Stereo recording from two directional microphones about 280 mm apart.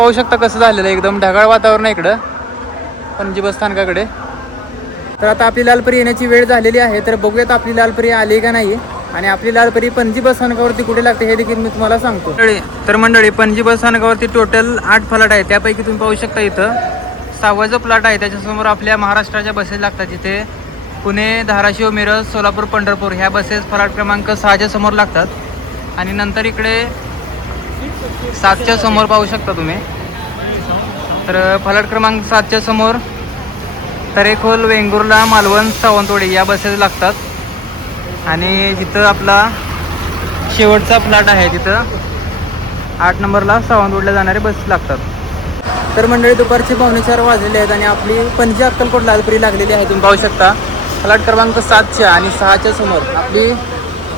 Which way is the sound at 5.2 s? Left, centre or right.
Centre.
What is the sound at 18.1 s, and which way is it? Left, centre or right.
Speech, centre.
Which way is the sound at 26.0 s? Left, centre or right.
Centre.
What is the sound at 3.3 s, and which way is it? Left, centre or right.
Speech, centre.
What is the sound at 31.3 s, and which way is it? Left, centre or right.
Speech, centre.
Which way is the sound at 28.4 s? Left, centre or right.
Centre.